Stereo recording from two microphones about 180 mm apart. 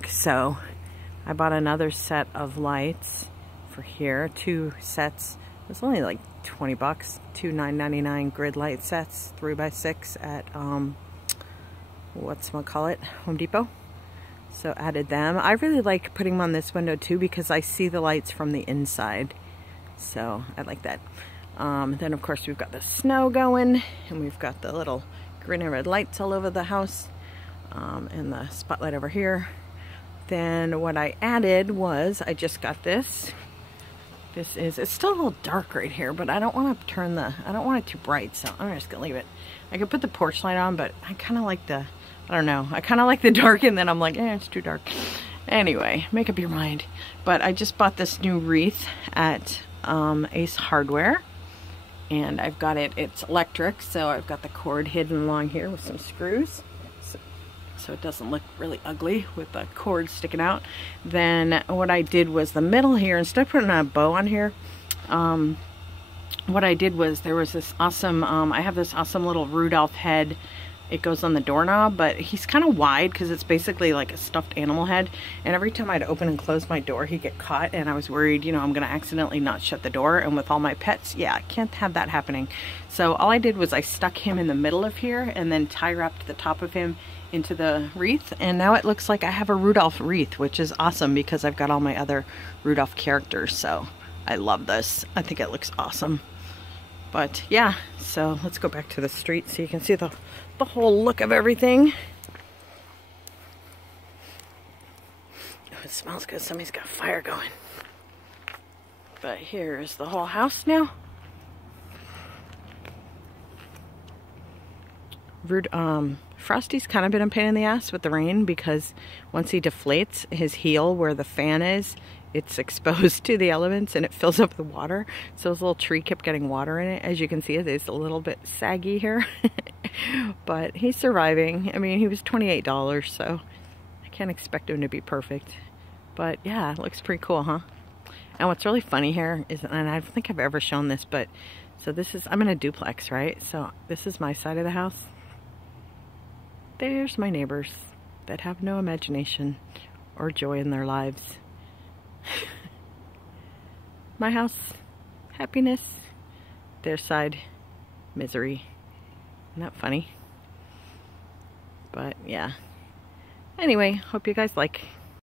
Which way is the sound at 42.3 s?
Centre (ahead or behind).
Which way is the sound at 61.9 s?
10° right (ahead or behind).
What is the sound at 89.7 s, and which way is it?
A woman's voice, 10° right (ahead or behind).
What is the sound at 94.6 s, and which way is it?
Speech, 15° right (ahead or behind).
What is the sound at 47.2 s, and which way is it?
Speech, 5° right (ahead or behind).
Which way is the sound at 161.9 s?
5° right (ahead or behind).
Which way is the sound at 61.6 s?
5° left (ahead or behind).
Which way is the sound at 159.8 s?
5° right (ahead or behind).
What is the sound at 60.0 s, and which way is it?
Speech, 5° right (ahead or behind).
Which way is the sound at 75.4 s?
20° right (ahead or behind).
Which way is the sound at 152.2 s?
10° right (ahead or behind).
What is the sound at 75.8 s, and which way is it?
A woman's voice, centre (ahead or behind).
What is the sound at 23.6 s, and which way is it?
Speech, centre (ahead or behind).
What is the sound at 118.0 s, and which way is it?
Speech, centre (ahead or behind).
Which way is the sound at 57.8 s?
5° left (ahead or behind).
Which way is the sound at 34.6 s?
15° right (ahead or behind).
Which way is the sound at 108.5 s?
10° right (ahead or behind).